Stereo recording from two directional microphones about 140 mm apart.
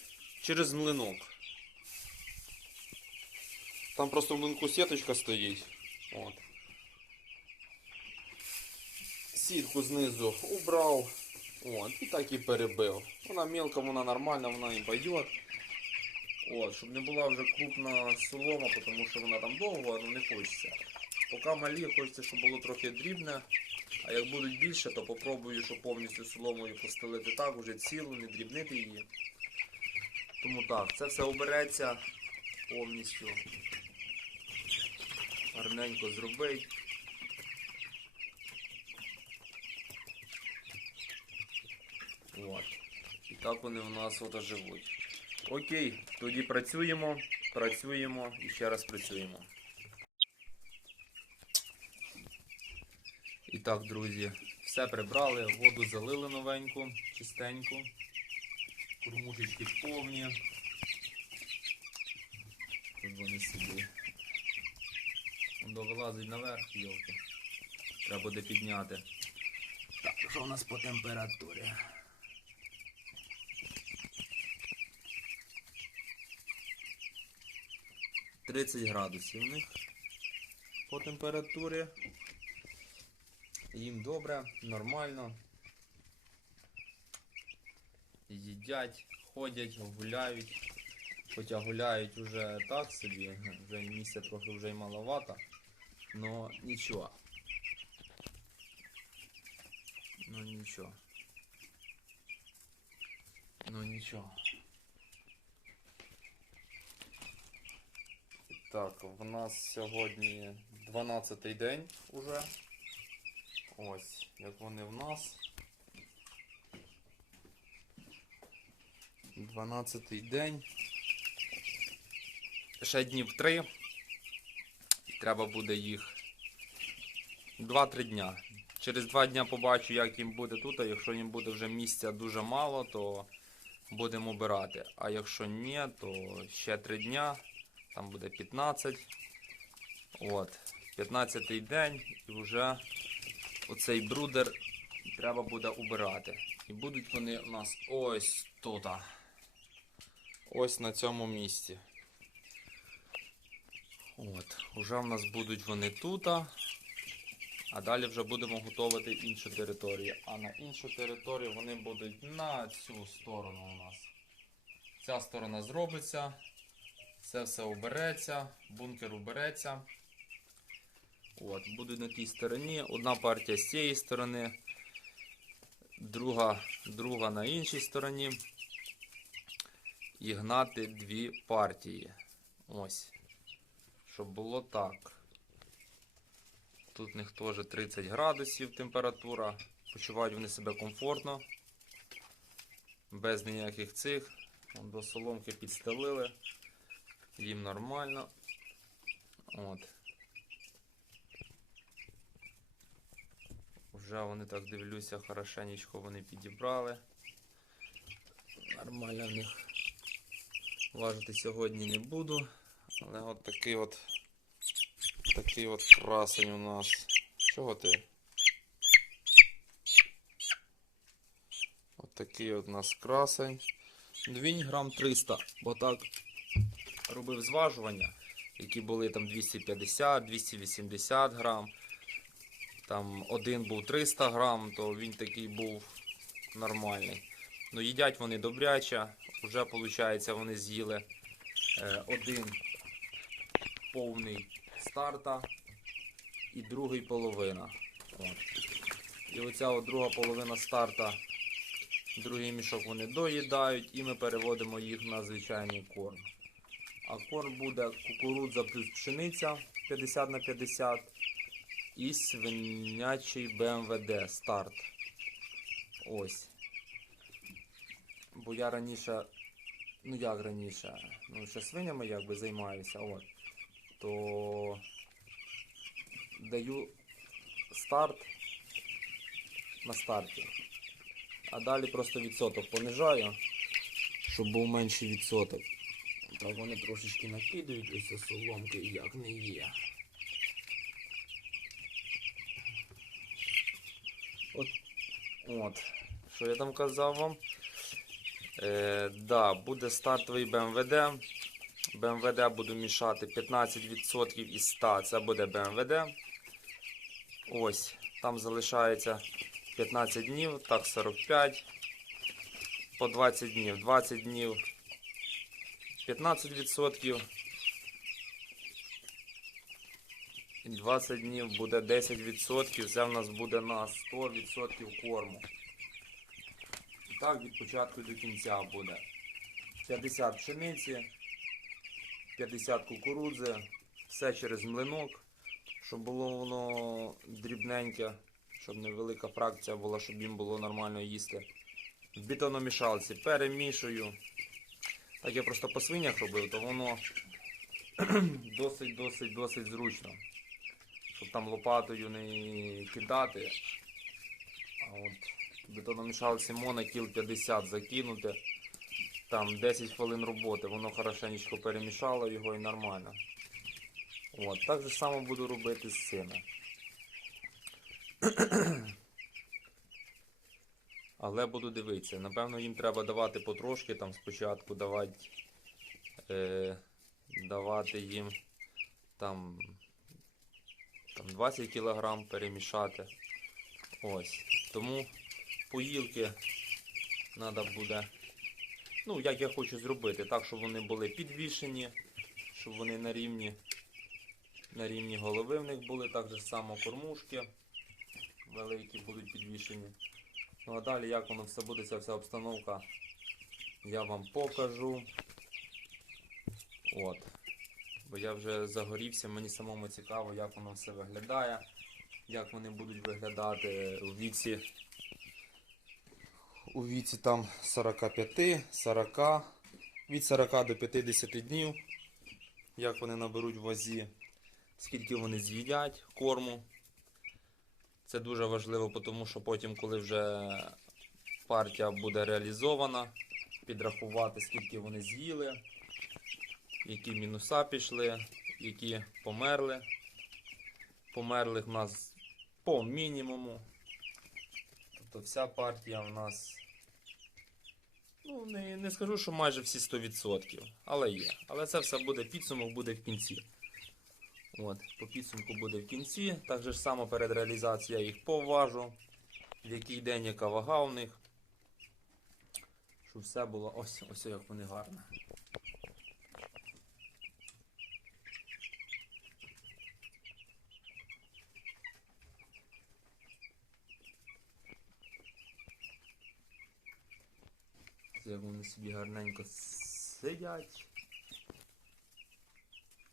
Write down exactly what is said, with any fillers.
через млинок. Там просто в млинку сіточка стоїть. От. Сітку знизу убрав. От, і так і перебив. Вона мелка, вона нормальна, вона не пойде. От, щоб не була вже крупна солома, тому що вона там довго, ну не хочеться. Поки малі, хочеться, щоб було трохи дрібне. А як будуть більше, то попробую, щоб повністю соломою постелити так, вже цілу, не дрібнити її. Тому так, це все обереться повністю. Гарненько зробить. От. І так вони в нас от живуть. Окей, тоді працюємо, працюємо і ще раз працюємо. І так, друзі, все прибрали, воду залили новеньку, чистеньку. Кормушечки повні. Тут вони собі. Воно вилазить наверх, йолки. Треба буде підняти. Так, що у нас по температурі? тридцять градусів у них по температурі. Їм добре, нормально. Їдять, ходять, гуляють. Хоча гуляють вже так собі, вже місця трохи вже й маловато, но нічого. Ну нічого. Ну нічого. Так, в нас сьогодні дванадцятий день уже. Ось, як вони в нас. дванадцятий день. Ще днів три. Треба буде їх два-три дня. Через два дня побачу, як їм буде тут. А якщо їм буде вже місця дуже мало, то будемо обирати. А якщо ні, то ще три дня. Там буде п'ятнадцять. От. п'ятнадцятий день і вже оцей брудер треба буде убирати. І будуть вони у нас ось тут. Ось на цьому місці. От. Уже в нас будуть вони тут. А далі вже будемо готувати іншу територію. А на іншу територію вони будуть на цю сторону у нас. Ця сторона зробиться. Це все убереться, бункер убереться. От, будуть на тій стороні. Одна партія з цієї сторони, друга, друга на іншій стороні. І гнати дві партії. Ось. Щоб було так. Тут в них теж тридцять градусів температура. Почувають вони себе комфортно. Без ніяких цих. До соломки підстелили. Їм нормально. От. Вже вони, так дивлюся, хорошенечко вони підібрали. Нормально в них. Важити сьогодні не буду. Але от такий от такий от красень у нас. Чого ти? От такий от у нас красень. Двінь грам триста, бо так робив зважування, які були там двісті п'ятдесят, двісті вісімдесят грам. Там один був триста грам, то він такий був нормальний. Ну їдять вони добряче, вже виходить вони з'їли е, один повний старта і другий половина. От. І оця от друга половина старта, другий мішок вони доїдають і ми переводимо їх на звичайний корм. А корм буде кукурудза плюс пшениця п'ятдесят на п'ятдесят і свинячий Б М В Д старт. Ось. Бо я раніше, ну як раніше, ну ще свинями якби займаюся, от, то даю старт на старті. А далі просто відсоток понижаю, щоб був менший відсоток. Так вони трошечки накидають, ось соломки як не є. От, от. Що я там казав вам? Е, да, буде стартовий Б М В Д. Б М В Д буду мішати п'ятнадцять відсотків із ста, це буде Б М В Д. Ось, там залишається п'ятнадцять днів, так сорок п'ять, по двадцять днів, двадцять днів п'ятнадцять відсотків, і двадцять днів буде десять відсотків, це в нас буде на сто відсотків корму. І так від початку до кінця буде п'ятдесят пшениці, п'ятдесят кукурудзи, все через млинок, щоб було воно дрібненьке, щоб невелика фракція була, щоб їм було нормально їсти. В бетономішалці перемішую. Так я просто по свинях робив, то воно досить-досить-досить зручно. Щоб там лопатою не кидати. А от в бетономішалці моно кіл п'ятдесят закинути. Там десять хвилин роботи, воно хорошенько перемішало його і нормально. От, так же само буду робити з цими. Але буду дивитися, напевно їм треба давати потрошки, там спочатку давати, е, давати їм там, там двадцять кілограм перемішати. Ось, тому поїлки треба буде, ну як я хочу зробити, так щоб вони були підвішені, щоб вони на рівні, на рівні голови в них були, так же само кормушки великі будуть підвішені. Ну а далі, як воно все буде, ця вся обстановка, я вам покажу. От. Бо я вже загорівся, мені самому цікаво, як воно все виглядає, як вони будуть виглядати у віці, у віці там сорок п'ять, сорок, від сорока до п'ятдесяти днів, як вони наберуть в вазі, скільки вони з'їдять корму. Це дуже важливо, тому що потім, коли вже партія буде реалізована, підрахувати, скільки вони з'їли, які мінуса пішли, які померли. Померлих в нас по мінімуму. Тобто вся партія в нас, ну не, не скажу, що майже всі сто відсотків, але є. Але це все буде, підсумок буде в кінці. От, по підсумку буде в кінці. Так же ж само перед реалізацією я їх поважу, в який день яка вага у них. Щоб все було, ось, ось як вони гарні. Ось як вони собі гарненько сидять.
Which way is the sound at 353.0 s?
Centre (ahead or behind).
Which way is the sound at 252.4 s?
5° right (ahead or behind).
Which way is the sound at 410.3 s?
30° right (ahead or behind).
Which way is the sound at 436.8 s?
10° right (ahead or behind).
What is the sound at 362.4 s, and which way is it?
Speech, 30° right (ahead or behind).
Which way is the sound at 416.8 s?
35° right (ahead or behind).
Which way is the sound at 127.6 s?
Centre (ahead or behind).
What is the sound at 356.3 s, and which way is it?
Speech, 5° right (ahead or behind).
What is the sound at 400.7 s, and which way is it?
Speech, 20° right (ahead or behind).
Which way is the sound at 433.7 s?
15° right (ahead or behind).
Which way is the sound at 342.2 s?
20° right (ahead or behind).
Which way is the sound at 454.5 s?
20° right (ahead or behind).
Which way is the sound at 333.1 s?
25° right (ahead or behind).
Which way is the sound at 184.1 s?
5° right (ahead or behind).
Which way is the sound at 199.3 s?
10° right (ahead or behind).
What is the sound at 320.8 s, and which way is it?
Speech, 10° left (ahead or behind).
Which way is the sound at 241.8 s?
20° right (ahead or behind).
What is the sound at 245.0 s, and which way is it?
Speech, 25° right (ahead or behind).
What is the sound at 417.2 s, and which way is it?
Speech, 25° right (ahead or behind).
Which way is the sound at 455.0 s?
5° right (ahead or behind).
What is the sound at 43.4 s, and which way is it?
Speech, 5° right (ahead or behind).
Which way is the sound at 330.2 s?
40° right (ahead or behind).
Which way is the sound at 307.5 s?
Centre (ahead or behind).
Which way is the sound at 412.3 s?
75° right (ahead or behind).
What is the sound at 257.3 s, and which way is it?
Speech, 20° right (ahead or behind).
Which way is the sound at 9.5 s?
20° right (ahead or behind).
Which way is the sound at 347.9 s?
15° right (ahead or behind).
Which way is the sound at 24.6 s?
20° right (ahead or behind).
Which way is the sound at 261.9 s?
15° right (ahead or behind).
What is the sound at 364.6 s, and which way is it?
Speech, 20° right (ahead or behind).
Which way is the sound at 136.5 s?
10° right (ahead or behind).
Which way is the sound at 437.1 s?
10° right (ahead or behind).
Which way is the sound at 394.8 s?
10° right (ahead or behind).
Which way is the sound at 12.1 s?
15° right (ahead or behind).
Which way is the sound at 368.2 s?
20° right (ahead or behind).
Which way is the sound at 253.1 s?
10° right (ahead or behind).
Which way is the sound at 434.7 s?
30° right (ahead or behind).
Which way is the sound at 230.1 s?
5° right (ahead or behind).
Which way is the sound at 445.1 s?
20° right (ahead or behind).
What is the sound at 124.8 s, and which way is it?
Speech, 5° right (ahead or behind).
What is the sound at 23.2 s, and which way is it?
Speech, 15° left (ahead or behind).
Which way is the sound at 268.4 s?
20° right (ahead or behind).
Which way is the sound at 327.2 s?
55° right (ahead or behind).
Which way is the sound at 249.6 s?
30° right (ahead or behind).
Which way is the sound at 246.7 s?
20° right (ahead or behind).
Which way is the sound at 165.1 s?
10° right (ahead or behind).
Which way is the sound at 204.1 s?
5° right (ahead or behind).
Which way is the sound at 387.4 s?
5° right (ahead or behind).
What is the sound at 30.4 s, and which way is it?
Speech, 15° right (ahead or behind).